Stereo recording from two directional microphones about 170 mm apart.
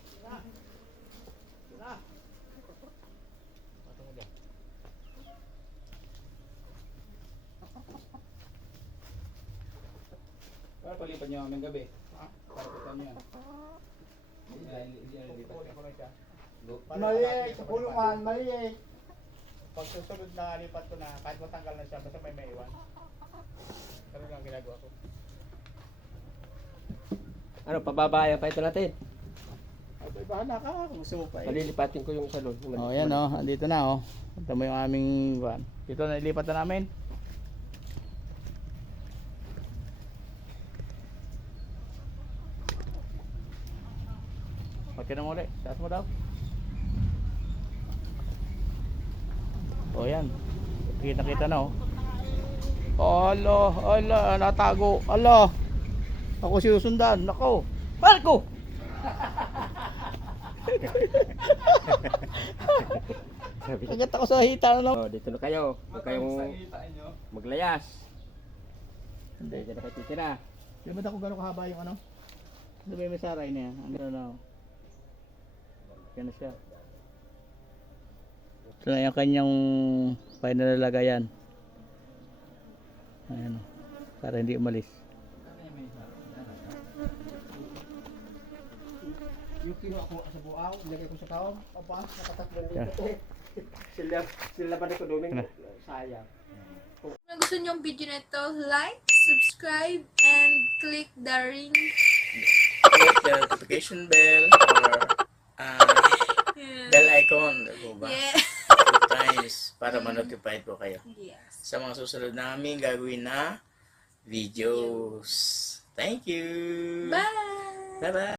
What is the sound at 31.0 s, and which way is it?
Speech, 15° left (ahead or behind).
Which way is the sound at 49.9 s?
10° left (ahead or behind).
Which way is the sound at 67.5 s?
10° left (ahead or behind).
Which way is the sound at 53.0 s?
5° left (ahead or behind).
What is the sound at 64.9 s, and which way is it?
Speech, 15° left (ahead or behind).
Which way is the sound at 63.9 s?
30° left (ahead or behind).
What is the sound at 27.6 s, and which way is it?
Speech, 5° left (ahead or behind).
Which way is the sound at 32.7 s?
25° left (ahead or behind).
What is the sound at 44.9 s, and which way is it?
Speech, 10° left (ahead or behind).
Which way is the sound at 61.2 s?
30° left (ahead or behind).